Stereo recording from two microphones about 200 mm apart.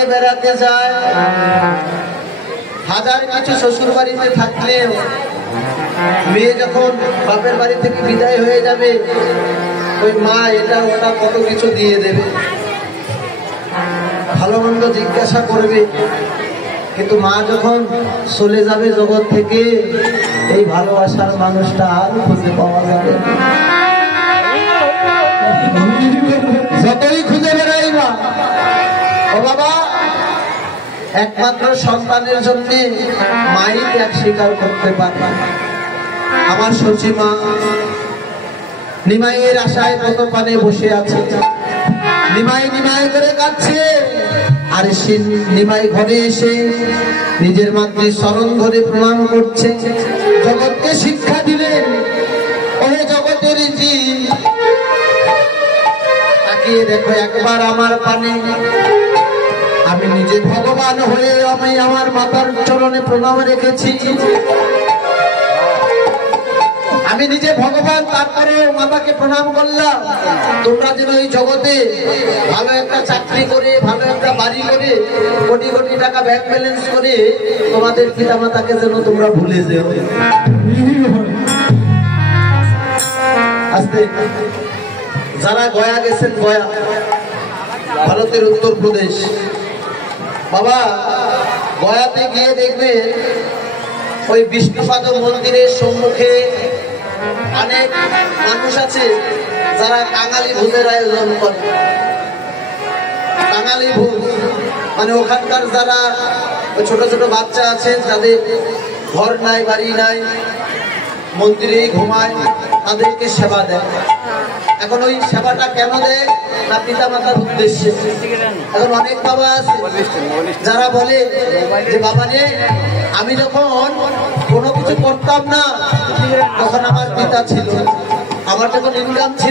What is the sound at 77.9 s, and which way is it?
Speech, 60° right (ahead or behind).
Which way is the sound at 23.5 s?
60° right (ahead or behind).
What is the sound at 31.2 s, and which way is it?
A man's voice, 60° right (ahead or behind).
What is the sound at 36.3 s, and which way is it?
A man's voice, 60° right (ahead or behind).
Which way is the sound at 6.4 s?
60° right (ahead or behind).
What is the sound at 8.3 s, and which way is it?
A man's voice, 60° right (ahead or behind).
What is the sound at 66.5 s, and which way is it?
Music, 60° right (ahead or behind).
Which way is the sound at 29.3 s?
60° right (ahead or behind).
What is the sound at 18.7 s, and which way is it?
A man's voice, 60° right (ahead or behind).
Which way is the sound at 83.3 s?
60° right (ahead or behind).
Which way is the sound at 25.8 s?
60° right (ahead or behind).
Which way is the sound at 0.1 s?
60° right (ahead or behind).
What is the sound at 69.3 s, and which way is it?
Speech, 60° right (ahead or behind).